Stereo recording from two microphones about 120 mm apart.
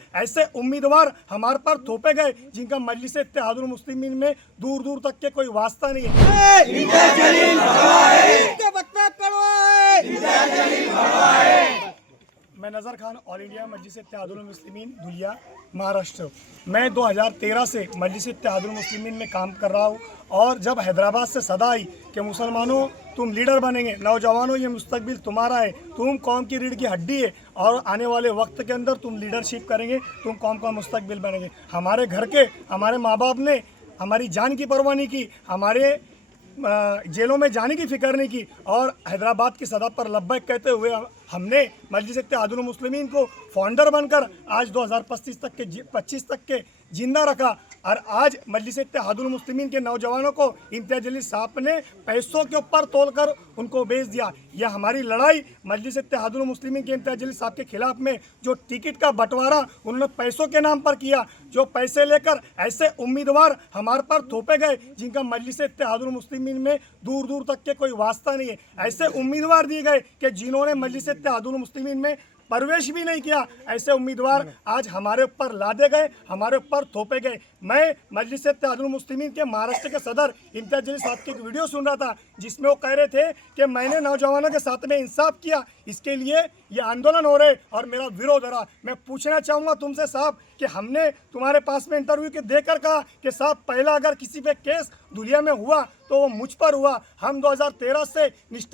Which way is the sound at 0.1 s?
50° left (ahead or behind).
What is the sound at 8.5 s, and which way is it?
Speech, 45° right (ahead or behind).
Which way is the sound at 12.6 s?
50° left (ahead or behind).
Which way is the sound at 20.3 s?
50° left (ahead or behind).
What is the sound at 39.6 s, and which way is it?
A man's voice, 50° left (ahead or behind).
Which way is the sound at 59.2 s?
55° left (ahead or behind).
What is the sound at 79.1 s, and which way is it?
A man's voice, 40° left (ahead or behind).